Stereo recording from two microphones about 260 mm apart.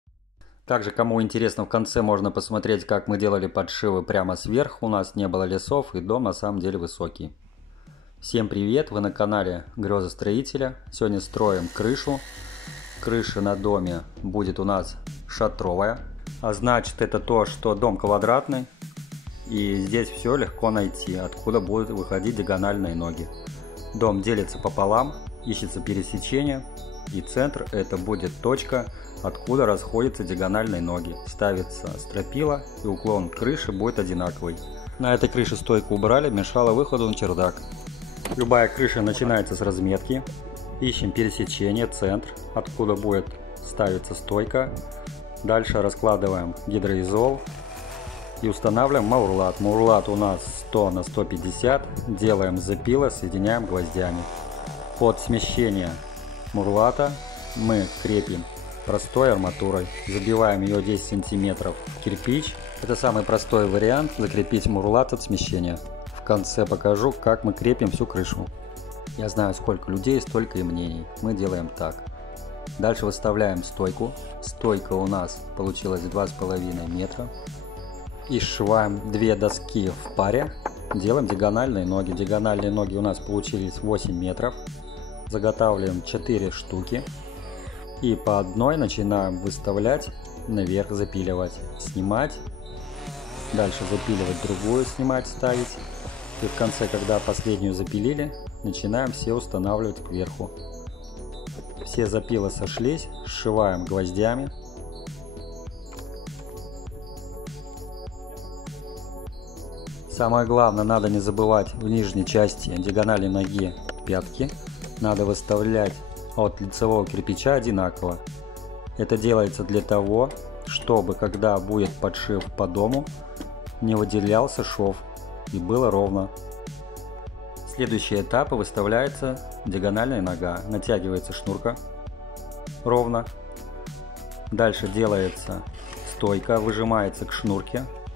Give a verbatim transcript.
Также, кому интересно, в конце можно посмотреть, как мы делали подшивы прямо сверху. У нас не было лесов, и дом на самом деле высокий. Всем привет! Вы на канале Грезостроителя. Сегодня строим крышу. Крыша на доме будет у нас шатровая. А значит, это то, что дом квадратный. И здесь все легко найти, откуда будут выходить диагональные ноги. Дом делится пополам, ищется пересечение. И центр это будет точка, откуда расходятся диагональные ноги. Ставится стропила, и уклон крыши будет одинаковый. На этой крыше стойку убрали, мешало выходу на чердак. Любая крыша начинается с разметки. Ищем пересечение, центр, откуда будет ставиться стойка. Дальше раскладываем гидроизол и устанавливаем маурлат. Маурлат у нас сто на сто пятьдесят. Делаем запилы, соединяем гвоздями. Под смещение мурлата мы крепим простой арматурой. Забиваем ее десять сантиметров в кирпич. Это самый простой вариант закрепить мурлат от смещения. В конце покажу, как мы крепим всю крышу. Я знаю, сколько людей, столько и мнений. Мы делаем так. Дальше выставляем стойку. Стойка у нас получилась два с половиной метра. И сшиваем две доски в паре. Делаем диагональные ноги. Диагональные ноги у нас получились восемь метров. Заготавливаем четыре штуки. И по одной начинаем выставлять наверх, запиливать, снимать. Дальше запиливать другую, снимать, ставить. И в конце, когда последнюю запилили, начинаем все устанавливать кверху. Все запилы сошлись, сшиваем гвоздями. Самое главное, надо не забывать в нижней части диагонали ноги пятки. Надо выставлять от лицевого кирпича одинаково. Это делается для того, чтобы когда будет подшив по дому, не выделялся шов и было ровно. Следующий этап: выставляется диагональная нога, натягивается шнурка ровно. Дальше делается стойка, выжимается к шнурке,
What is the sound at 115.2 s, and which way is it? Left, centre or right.
Speech, left.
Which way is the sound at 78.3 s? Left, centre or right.
Left.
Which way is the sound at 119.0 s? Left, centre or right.
Left.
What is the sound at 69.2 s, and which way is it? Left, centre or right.
Speech, left.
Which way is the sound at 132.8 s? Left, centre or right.
Centre.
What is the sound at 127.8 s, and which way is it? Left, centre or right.
Speech, centre.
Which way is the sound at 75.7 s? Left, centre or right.
Centre.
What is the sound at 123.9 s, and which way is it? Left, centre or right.
Speech, centre.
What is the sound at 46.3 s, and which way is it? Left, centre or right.
Speech, centre.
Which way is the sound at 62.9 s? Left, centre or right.
Left.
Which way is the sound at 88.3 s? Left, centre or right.
Centre.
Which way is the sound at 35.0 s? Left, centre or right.
Left.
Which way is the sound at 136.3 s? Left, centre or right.
Centre.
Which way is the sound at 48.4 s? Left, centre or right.
Left.